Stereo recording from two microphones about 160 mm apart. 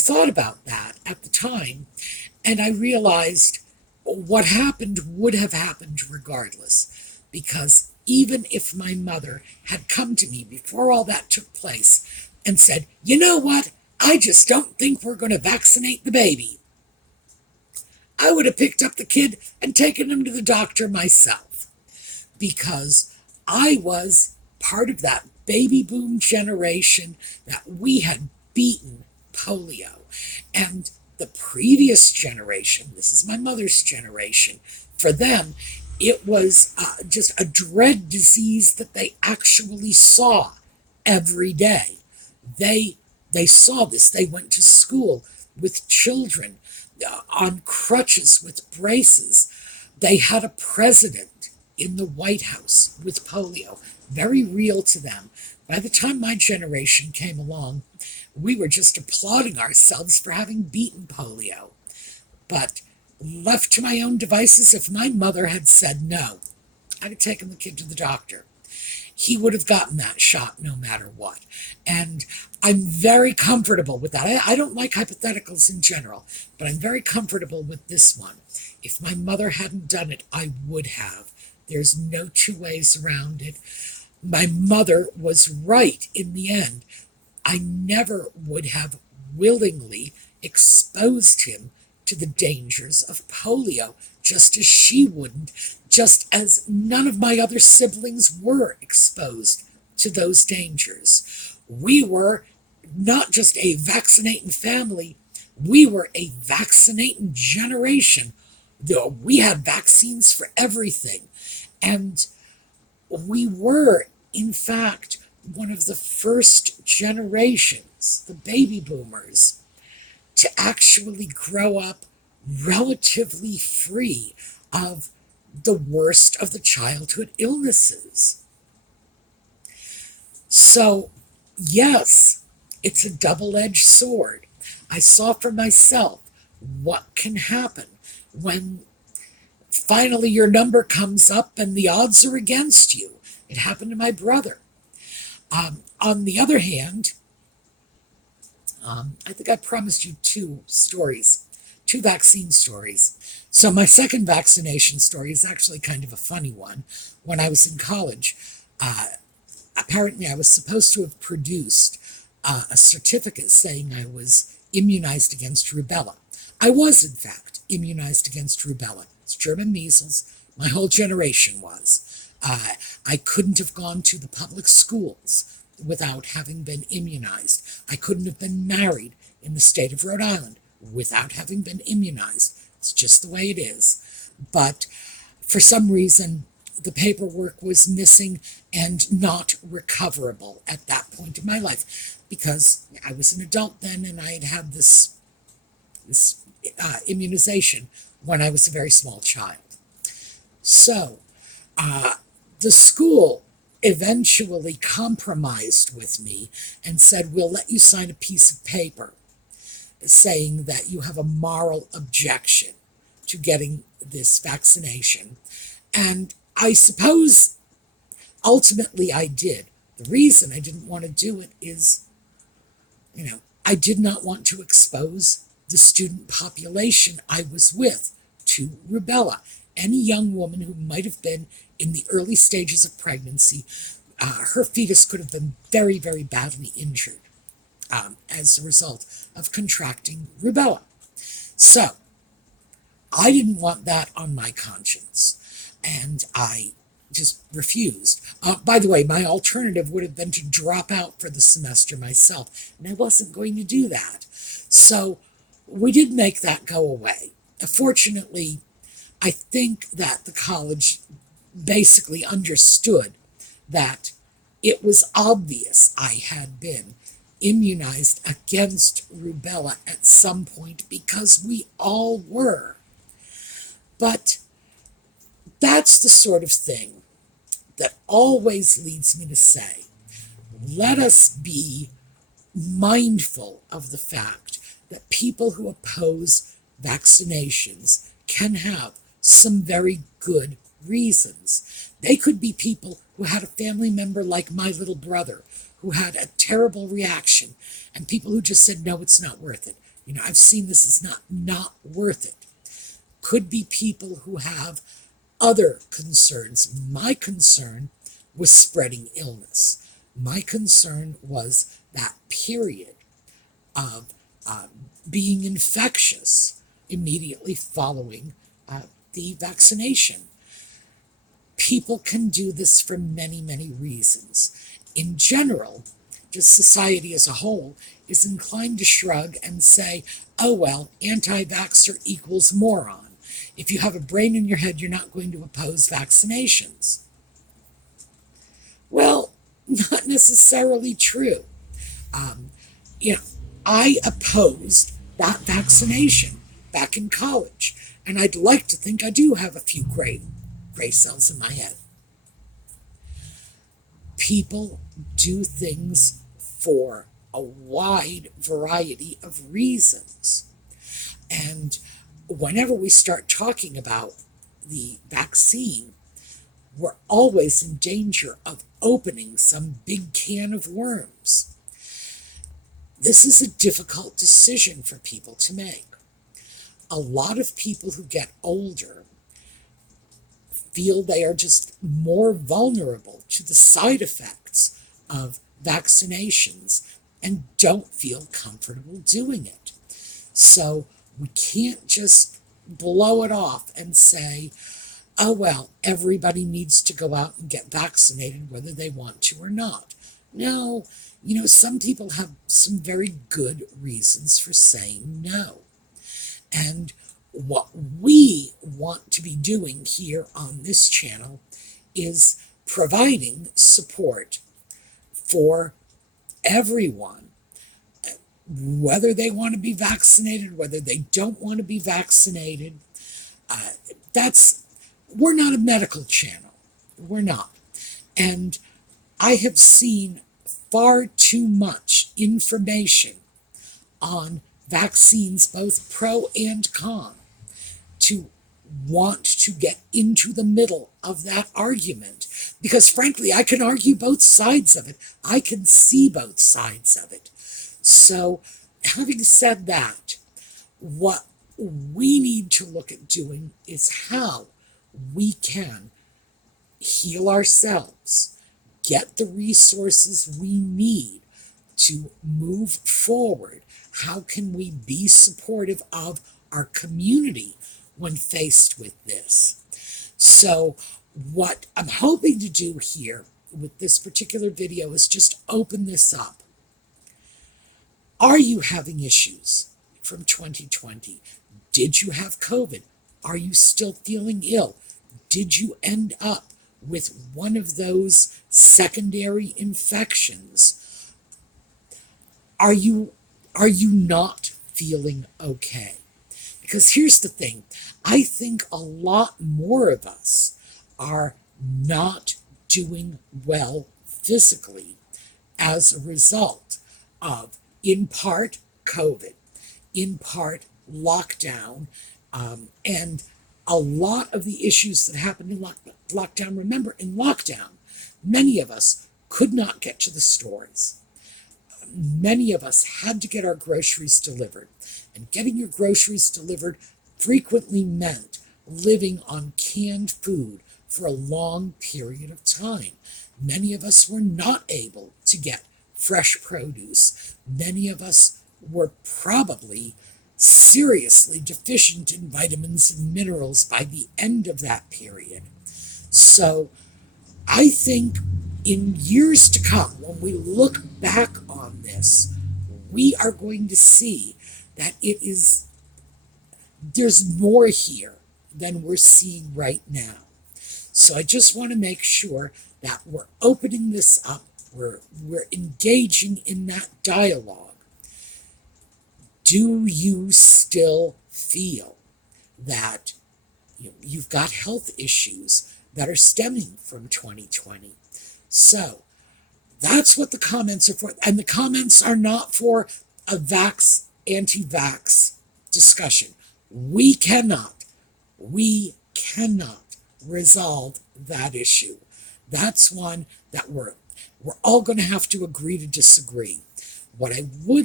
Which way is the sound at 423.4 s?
55° right (ahead or behind).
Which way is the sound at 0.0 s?
55° right (ahead or behind).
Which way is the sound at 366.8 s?
50° right (ahead or behind).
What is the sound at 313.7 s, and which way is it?
Speech, 60° right (ahead or behind).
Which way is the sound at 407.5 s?
55° right (ahead or behind).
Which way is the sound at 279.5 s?
55° right (ahead or behind).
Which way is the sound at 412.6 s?
55° right (ahead or behind).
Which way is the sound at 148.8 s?
60° right (ahead or behind).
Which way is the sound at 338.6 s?
55° right (ahead or behind).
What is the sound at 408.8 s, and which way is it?
Speech, 50° right (ahead or behind).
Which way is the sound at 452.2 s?
55° right (ahead or behind).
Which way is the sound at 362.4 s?
55° right (ahead or behind).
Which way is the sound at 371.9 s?
55° right (ahead or behind).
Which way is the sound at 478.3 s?
55° right (ahead or behind).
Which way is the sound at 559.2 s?
55° right (ahead or behind).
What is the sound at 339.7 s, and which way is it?
Speech, 55° right (ahead or behind).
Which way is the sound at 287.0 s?
55° right (ahead or behind).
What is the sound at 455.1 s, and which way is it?
Speech, 60° right (ahead or behind).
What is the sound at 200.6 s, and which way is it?
Speech, 55° right (ahead or behind).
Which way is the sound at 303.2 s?
55° right (ahead or behind).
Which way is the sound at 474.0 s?
55° right (ahead or behind).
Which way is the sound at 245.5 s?
55° right (ahead or behind).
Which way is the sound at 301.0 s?
55° right (ahead or behind).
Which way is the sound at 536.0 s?
55° right (ahead or behind).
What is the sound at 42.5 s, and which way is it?
Speech, 55° right (ahead or behind).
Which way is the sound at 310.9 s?
55° right (ahead or behind).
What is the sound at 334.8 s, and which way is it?
Speech, 55° right (ahead or behind).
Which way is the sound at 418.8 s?
55° right (ahead or behind).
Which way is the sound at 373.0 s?
55° right (ahead or behind).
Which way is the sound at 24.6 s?
55° right (ahead or behind).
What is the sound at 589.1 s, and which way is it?
Speech, 55° right (ahead or behind).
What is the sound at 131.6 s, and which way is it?
Speech, 60° right (ahead or behind).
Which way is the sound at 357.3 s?
55° right (ahead or behind).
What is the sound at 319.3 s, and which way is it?
Speech, 55° right (ahead or behind).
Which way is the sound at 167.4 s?
50° right (ahead or behind).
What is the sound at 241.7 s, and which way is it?
Speech, 60° right (ahead or behind).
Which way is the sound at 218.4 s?
60° right (ahead or behind).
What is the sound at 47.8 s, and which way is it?
Speech, 55° right (ahead or behind).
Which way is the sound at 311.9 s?
50° right (ahead or behind).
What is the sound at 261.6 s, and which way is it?
Speech, 55° right (ahead or behind).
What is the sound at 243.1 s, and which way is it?
Speech, 55° right (ahead or behind).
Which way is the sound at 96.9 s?
55° right (ahead or behind).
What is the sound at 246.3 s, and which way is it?
Speech, 60° right (ahead or behind).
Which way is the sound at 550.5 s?
55° right (ahead or behind).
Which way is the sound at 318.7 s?
55° right (ahead or behind).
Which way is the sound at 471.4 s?
55° right (ahead or behind).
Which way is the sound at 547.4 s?
55° right (ahead or behind).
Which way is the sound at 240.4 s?
55° right (ahead or behind).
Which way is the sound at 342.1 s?
60° right (ahead or behind).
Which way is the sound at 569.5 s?
55° right (ahead or behind).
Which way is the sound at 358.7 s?
55° right (ahead or behind).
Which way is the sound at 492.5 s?
55° right (ahead or behind).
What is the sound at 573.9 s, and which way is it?
Speech, 55° right (ahead or behind).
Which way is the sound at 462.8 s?
45° right (ahead or behind).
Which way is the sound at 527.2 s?
50° right (ahead or behind).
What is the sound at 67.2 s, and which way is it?
Speech, 60° right (ahead or behind).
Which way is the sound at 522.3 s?
45° right (ahead or behind).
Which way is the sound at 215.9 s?
55° right (ahead or behind).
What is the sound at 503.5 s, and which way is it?
Speech, 55° right (ahead or behind).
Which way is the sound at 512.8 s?
60° right (ahead or behind).